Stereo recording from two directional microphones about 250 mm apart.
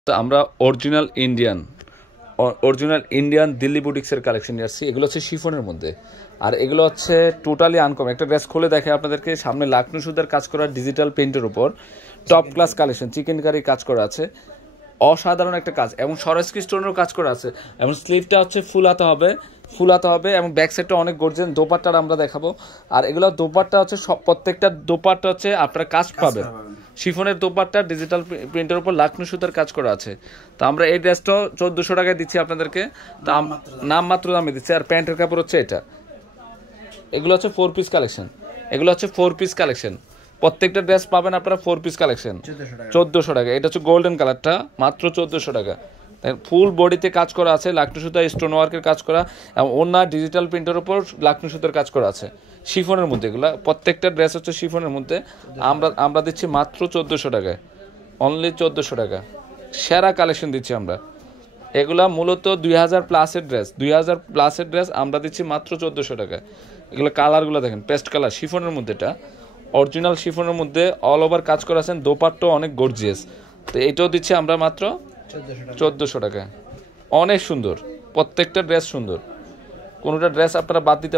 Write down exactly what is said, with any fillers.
তো আমরা original Indian original Indian Delhi বুটিক্সের কালেকশন নিয়ে আসছি। এগুলো হচ্ছে শিফনের মধ্যে, আর এগুলো হচ্ছে টোটালি আনকমন। একটা ড্রেস খুলে দেখে আপনাদেরকে, সামনে লাকনু সুতার কাজ করা ডিজিটাল প্রিন্টের উপর top class collection, chicken curry কাজ করা আছে, অসাধারণ একটা কাজ, এবং সরস্কি স্টোনেরও কাজ করা আছে, এবং স্লিভটা হচ্ছে ফুল হাতা হবে ফুল হাতা হবে এবং ব্যাক সাইডটা অনেক গর্জিয়াস। দোপাট্টাটা আমরা দেখাবো, আর এগুলো দোপাট্টা হচ্ছে সব প্রত্যেকটা দোপাট্টা হচ্ছে আপনারা কাজ পাবেন শিফনের দোপাট্টা ডিজিটাল প্রিন্টের উপর লাকনু সুতার কাজ করা আছে। তো আমরা এই ড্রেসটা চোদ্দোশো টাকায় দিচ্ছি আপনাদেরকে, নাম মাত্র দামে দিচ্ছি। আর প্যান্টের কাপড় হচ্ছে এটা, এগুলো হচ্ছে ফোর পিস কালেকশন, এগুলো হচ্ছে ফোর পিস কালেকশন, প্রত্যেকটা ড্রেস পাবেন আপনারা ফোর পিস কালেকশন চোদ্দোশো টাকা। এটা হচ্ছে গোল্ডেন কালারটা, মাত্র চোদ্দোশো টাকা। ফুল বডিতে কাজ করা আছে, লাকনু সুতা স্টোন ওয়ার্কের কাজ করা, এবং অন্য ডিজিটাল প্রিন্টের উপর লাকনু সুতার কাজ করা আছে শিফনের মধ্যে। এগুলো প্রত্যেকটা ড্রেস হচ্ছে শিফনের মধ্যে। আমরা আমরা দিচ্ছি মাত্র চোদ্দোশো টাকায়, অনলি চোদ্দোশো টাকা। সেরা কালেকশন দিচ্ছি আমরা। এগুলা মূলত দুই হাজার প্লাসের ড্রেস, দুই হাজার প্লাসের ড্রেস আমরা দিচ্ছি মাত্র চোদ্দোশো টাকায়। এগুলো কালারগুলো দেখেন, পেস্ট কালার শিফনের মধ্যে, এটা অরিজিনাল শিফনের মধ্যে অল ওভার কাজ করা আছেন, দোপাট্টা অনেক গর্জিয়াস। তো এটাও দিচ্ছি আমরা মাত্র চোদ্দোশো টাকা। অনেক সুন্দর, প্রত্যেকটা ড্রেস সুন্দর, কোনোটা ড্রেস আপনারা বাদ দিতে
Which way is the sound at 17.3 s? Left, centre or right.
Centre.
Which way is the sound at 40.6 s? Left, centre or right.
Centre.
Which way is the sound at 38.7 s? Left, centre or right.
Centre.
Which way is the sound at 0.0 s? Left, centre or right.
Centre.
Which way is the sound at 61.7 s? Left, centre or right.
Centre.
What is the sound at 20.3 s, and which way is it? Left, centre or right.
Speech, centre.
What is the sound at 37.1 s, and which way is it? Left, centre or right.
Speech, centre.